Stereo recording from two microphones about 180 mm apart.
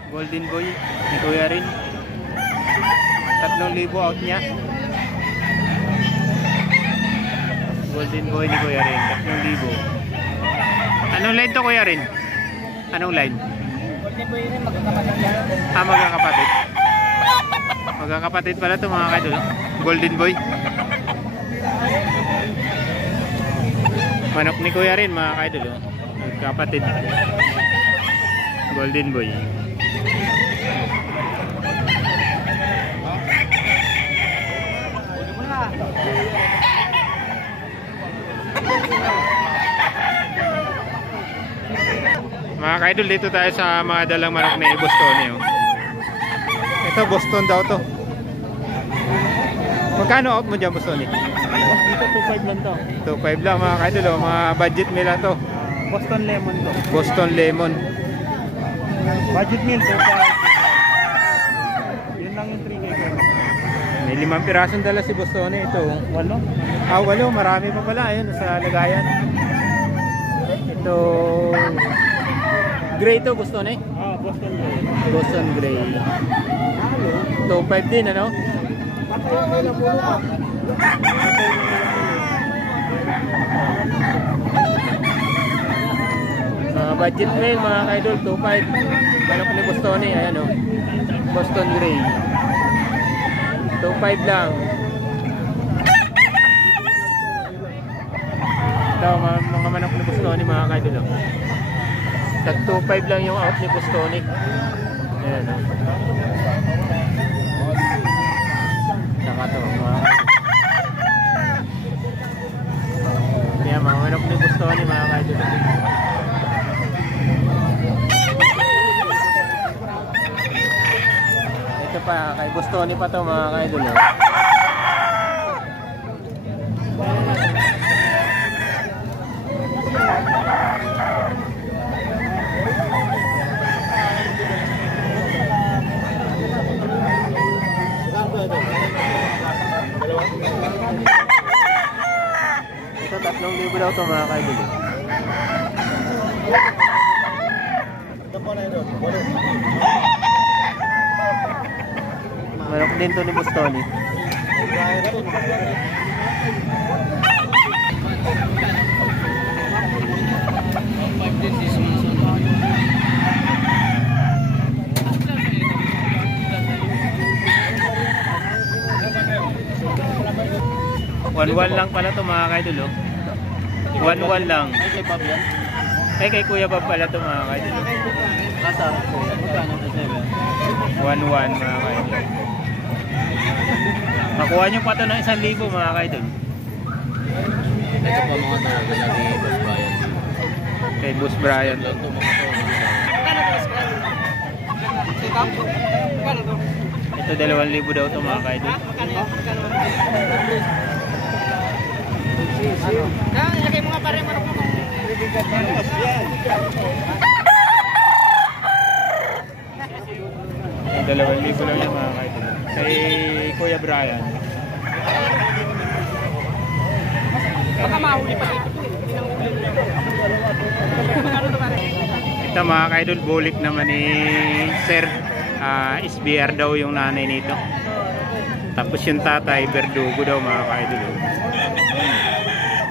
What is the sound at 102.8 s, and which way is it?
Speech, 10° right (ahead or behind).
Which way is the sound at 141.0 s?
70° right (ahead or behind).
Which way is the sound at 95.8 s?
65° right (ahead or behind).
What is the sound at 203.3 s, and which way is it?
Vehicle, 25° right (ahead or behind).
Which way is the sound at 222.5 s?
Centre (ahead or behind).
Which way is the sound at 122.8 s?
25° right (ahead or behind).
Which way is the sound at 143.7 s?
15° right (ahead or behind).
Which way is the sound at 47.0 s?
Centre (ahead or behind).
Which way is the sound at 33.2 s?
90° right.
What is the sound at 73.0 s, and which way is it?
Speech, 20° right (ahead or behind).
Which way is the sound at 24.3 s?
10° left (ahead or behind).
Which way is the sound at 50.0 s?
Centre (ahead or behind).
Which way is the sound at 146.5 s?
15° left (ahead or behind).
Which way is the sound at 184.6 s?
5° left (ahead or behind).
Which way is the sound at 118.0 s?
45° right (ahead or behind).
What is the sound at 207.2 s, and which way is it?
Chicken, 25° right (ahead or behind).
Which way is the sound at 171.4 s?
10° left (ahead or behind).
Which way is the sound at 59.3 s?
15° right (ahead or behind).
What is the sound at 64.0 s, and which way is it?
Speech, 10° right (ahead or behind).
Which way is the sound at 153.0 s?
5° right (ahead or behind).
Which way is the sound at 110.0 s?
80° left.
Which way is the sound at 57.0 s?
Centre (ahead or behind).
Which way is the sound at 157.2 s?
35° right (ahead or behind).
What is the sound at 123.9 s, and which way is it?
Chicken, 10° right (ahead or behind).